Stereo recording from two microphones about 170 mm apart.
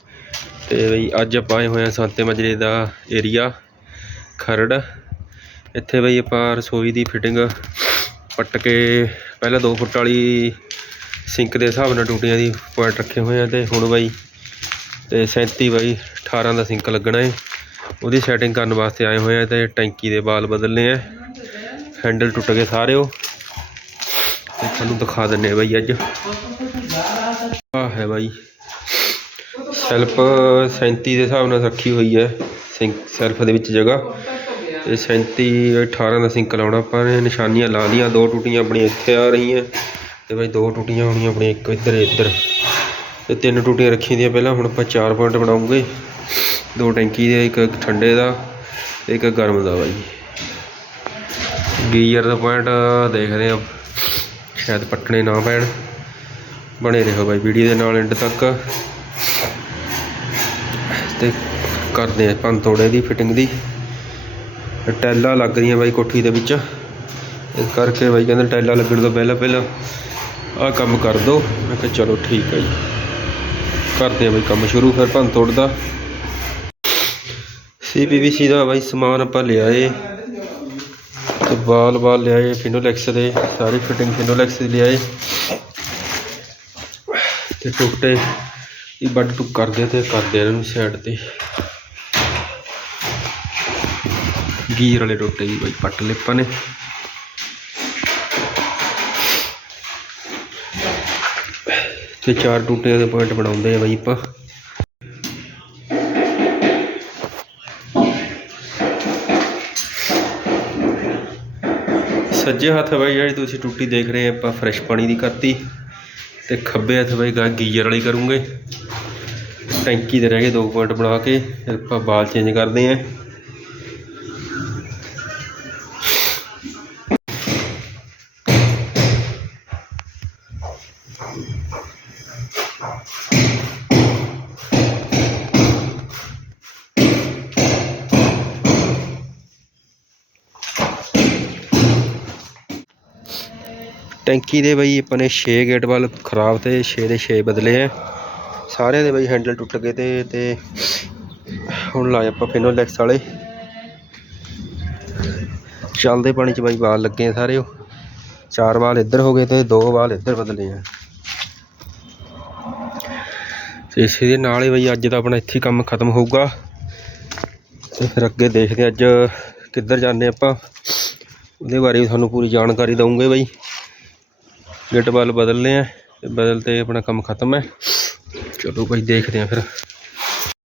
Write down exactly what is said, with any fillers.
ਤੇ ਬਈ ਅੱਜ ਆਪਾਂ ਆਏ ਹੋਏ ਹਾਂ ਸੰਤੇ ਮਾਜਰੇ ਦਾ ਏਰੀਆ ਖਰੜ। ਇੱਥੇ ਬਈ ਆਪਾਂ ਰਸੋਈ ਦੀ ਫਿਟਿੰਗ ਪੱਟ ਕੇ ਪਹਿਲਾਂ ਦੋ ਫੁੱਟ ਵਾਲੀ ਸਿੰਕ ਦੇ ਹਿਸਾਬ ਨਾਲ ਟੂਟੀਆਂ ਦੀ ਪੁਆਇੰਟ ਰੱਖੇ ਹੋਏ ਆ। ਅਤੇ ਹੁਣ ਬਾਈ ਅਤੇ ਸੈਂਤੀ ਬਾਈ ਅਠਾਰਾਂ ਦਾ ਸਿੰਕ ਲੱਗਣਾ ਹੈ, ਉਹਦੀ ਸੈਟਿੰਗ ਕਰਨ ਵਾਸਤੇ ਆਏ ਹੋਏ ਆ। ਅਤੇ ਟੈਂਕੀ ਦੇ ਬਾਲ ਬਦਲਣੇ ਆ, ਹੈਂਡਲ ਟੁੱਟ ਗਏ ਸਾਰੇ ਉਹ, ਅਤੇ ਤੁਹਾਨੂੰ ਦਿਖਾ ਦਿੰਦੇ ਬਾਈ ਅੱਜ। ਆਹ ਹੈ ਬਾਈ ਸੈਲਫ ਸੈਂਤੀ ਦੇ ਹਿਸਾਬ ਨਾਲ ਰੱਖੀ ਹੋਈ ਹੈ ਸਿੰਕ ਸੈਲਫ ਦੇ ਵਿੱਚ ਜਗ੍ਹਾ, ਅਤੇ ਸੈਂਤੀ ਅਠਾਰਾਂ ਦਾ ਸਿੰਕ ਲਾਉਣਾ ਆਪਾਂ ਨੇ। ਨਿਸ਼ਾਨੀਆਂ ਲਾ ਲਈਆਂ, ਦੋ ਟੂਟੀਆਂ ਆਪਣੀਆਂ ਇੱਥੇ ਆ ਰਹੀਆਂ ਅਤੇ ਬਾਈ ਦੋ ਟੂਟੀਆਂ ਹੋਣੀਆਂ ਆਪਣੀਆਂ ਇੱਕ ਇੱਧਰ ਇੱਧਰ, ਅਤੇ ਤਿੰਨ ਟੂਟੀਆਂ ਰੱਖੀ ਦੀਆਂ ਪਹਿਲਾਂ। ਹੁਣ ਆਪਾਂ ਚਾਰ ਪੁਆਇੰਟ ਬਣਾਉਂਗੇ, ਦੋ ਟੈਂਕੀ ਦੇ, ਇੱਕ ਠੰਡੇ ਦਾ ਇੱਕ ਗਰਮ ਦਾ ਬਾਈ। ਗੀਜ਼ਰ ਦਾ ਪੁਆਇੰਟ ਦੇਖਦੇ ਹਾਂ, ਸ਼ਾਇਦ ਪੱਟਣੇ ਨਾ ਪੈਣ। ਬਣੇ ਰਹੋ ਬਾਈ ਵੀਡੀਓ ਦੇ ਨਾਲ ਐਂਡ ਤੱਕ, ਅਤੇ ਕਰਦੇ ਹਾਂ ਭੰਨ ਤੋੜੇ ਦੀ ਫਿਟਿੰਗ ਦੀ। ਟੈਲਾਂ ਲੱਗ ਰਹੀਆਂ ਬਾਈ ਕੋਠੀ ਦੇ ਵਿੱਚ, ਇਸ ਕਰਕੇ ਬਾਈ ਕਹਿੰਦੇ ਟੈਲਾਂ ਲੱਗਣ ਤੋਂ ਪਹਿਲਾਂ ਪਹਿਲਾਂ ਆਹ ਕੰਮ ਕਰ ਦਿਓ। ਮੈਂ ਕਿਹਾ ਚਲੋ ਠੀਕ ਹੈ ਜੀ, ਕਰਦੇ ਹਾਂ ਬਾਈ ਕੰਮ ਸ਼ੁਰੂ ਫਿਰ ਭੰਨ ਤੋੜ ਦਾ। ਸੀ ਪੀ ਵੀ ਸੀ ਦਾ ਬਾਈ ਸਮਾਨ ਆਪਾਂ ਲਿਆਏ, ਅਤੇ ਬਾਲ ਬਾਲ ਲਿਆਏ ਫਿਨੋਲੈਕਸ ਦੇ, ਸਾਰੀ ਫਿਟਿੰਗ ਫਿਨੋਲੈਕਸ ਦੀ ਲਿਆਏ। ਅਤੇ ਟੁੱਟੇ ਇਹ ਵੱਢ ਟੁੱਕ ਕਰਦੇ ਅਤੇ ਕਰਦੇ ਇਹਨਾਂ ਨੂੰ ਸਾਈਡ 'ਤੇ। ਗੀਰ ਵਾਲੇ ਟੋਟੇ ਵੀ ਬਾਈ ਪੱਟ ਲਏ ਆਪਾਂ ਨੇ। ਅਤੇ ਚਾਰ ਟੂਟਿਆਂ ਦੇ ਪੁਆਇੰਟ ਬਣਾਉਂਦੇ ਆ ਬਾਈ ਆਪਾਂ। ਸੱਜੇ ਹੱਥ ਬਾਈ ਜਿਹੜੀ ਤੁਸੀਂ ਟੂਟੀ ਦੇਖ ਰਹੇ ਆਪਾਂ ਫਰੈਸ਼ ਪਾਣੀ ਦੀ ਕਰਤੀ, ਅਤੇ ਖੱਬੇ ਹੱਥ ਬਾਈ ਗਾ ਗੀਜ਼ਰ ਵਾਲੀ ਕਰੂੰਗੇ। ਟੈਂਕੀ ਦੇ ਰਹਿ ਗਏ ਦੋ ਪੁਆਇੰਟ ਬਣਾ ਕੇ, ਫਿਰ ਆਪਾਂ ਬਾਲ ਚੇਂਜ ਕਰਦੇ ਹਾਂ। ਟੈਂਕੀ ਦੇ ਬਈ ਆਪਾਂ ਨੇ ਛੇ ਗੇਟ ਵੱਲ ਖਰਾਬ ਅਤੇ ਛੇ ਦੇ ਛੇ ਬਦਲੇ ਹੈ ਸਾਰਿਆਂ ਦੇ ਬਈ। ਹੈਂਡਲ ਟੁੱਟ ਗਏ ਤੇ ਅਤੇ ਹੁਣ ਲਾਏ ਆਪਾਂ ਫਿਨੋਲੈਕਸ ਵਾਲੇ। ਚੱਲਦੇ ਪਾਣੀ 'ਚ ਬਾਈ ਬਾਲ ਲੱਗੇ ਆ ਸਾਰੇ, ਉਹ ਚਾਰ ਬਾਲ ਇੱਧਰ ਹੋ ਗਏ ਅਤੇ ਦੋ ਬਾਲ ਇੱਧਰ ਬਦਲੇ ਆ। ਅਤੇ ਇਸੇ ਦੇ ਨਾਲ ਹੀ ਬਈ ਅੱਜ ਦਾ ਆਪਣਾ ਇੱਥੇ ਕੰਮ ਖਤਮ ਹੋਊਗਾ, ਅਤੇ ਫਿਰ ਅੱਗੇ ਦੇਖਦੇ ਅੱਜ ਕਿੱਧਰ ਜਾਂਦੇ ਆਪਾਂ, ਉਹਦੇ ਬਾਰੇ ਵੀ ਤੁਹਾਨੂੰ ਪੂਰੀ ਜਾਣਕਾਰੀ ਦਊਂਗੇ ਬਾਈ। ਗਿੱਟ ਬਾਲ ਬਦਲਨੇ ਆ, ਬਦਲ 'ਤੇ ਆਪਣਾ ਕੰਮ ਖਤਮ ਹੈ। ਚਲੋ ਬਾਈ ਦੇਖਦੇ ਹਾਂ ਫਿਰ।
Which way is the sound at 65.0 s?
10° left (ahead or behind).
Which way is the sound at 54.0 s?
10° left (ahead or behind).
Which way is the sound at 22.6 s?
10° left (ahead or behind).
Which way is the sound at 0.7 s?
10° left (ahead or behind).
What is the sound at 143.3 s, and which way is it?
Music, centre (ahead or behind).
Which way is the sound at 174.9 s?
Centre (ahead or behind).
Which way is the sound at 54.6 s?
5° left (ahead or behind).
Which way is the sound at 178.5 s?
15° left (ahead or behind).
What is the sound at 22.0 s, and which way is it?
Speech, centre (ahead or behind).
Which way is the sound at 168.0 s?
20° left (ahead or behind).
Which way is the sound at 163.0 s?
5° left (ahead or behind).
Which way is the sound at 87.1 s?
15° left (ahead or behind).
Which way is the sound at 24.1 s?
10° left (ahead or behind).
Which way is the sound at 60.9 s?
Centre (ahead or behind).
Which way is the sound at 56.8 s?
Centre (ahead or behind).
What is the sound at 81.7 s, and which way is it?
Speech, centre (ahead or behind).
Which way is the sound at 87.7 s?
10° left (ahead or behind).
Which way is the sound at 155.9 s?
10° left (ahead or behind).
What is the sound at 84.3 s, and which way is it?
Speech, centre (ahead or behind).